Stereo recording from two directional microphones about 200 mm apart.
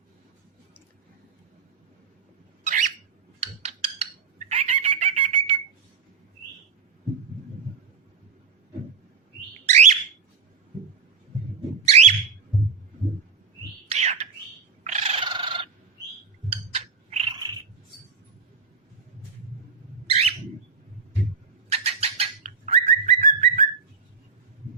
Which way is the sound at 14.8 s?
35° right (ahead or behind).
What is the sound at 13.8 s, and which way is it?
Bird, 35° right (ahead or behind).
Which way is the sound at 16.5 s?
30° right (ahead or behind).